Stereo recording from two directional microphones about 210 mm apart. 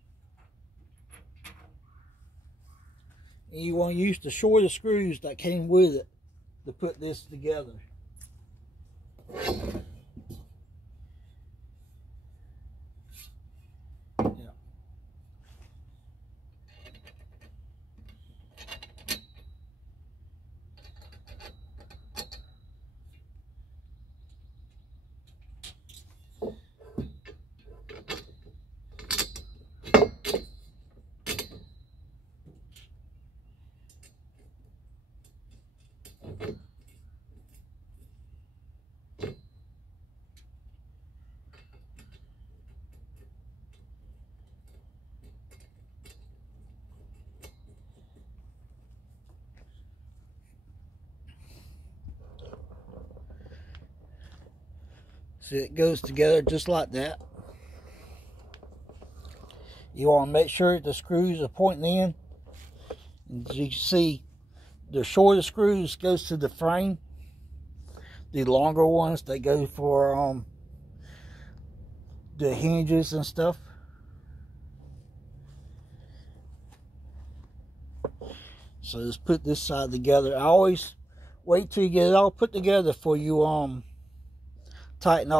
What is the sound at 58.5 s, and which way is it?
Writing, 20° right (ahead or behind).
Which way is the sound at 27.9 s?
5° right (ahead or behind).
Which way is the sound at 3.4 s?
25° left (ahead or behind).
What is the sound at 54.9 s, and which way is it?
Speech, 10° left (ahead or behind).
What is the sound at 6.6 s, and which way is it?
Speech, 30° left (ahead or behind).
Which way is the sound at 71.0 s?
Centre (ahead or behind).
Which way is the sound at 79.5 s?
5° left (ahead or behind).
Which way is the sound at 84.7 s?
Centre (ahead or behind).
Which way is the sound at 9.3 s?
5° right (ahead or behind).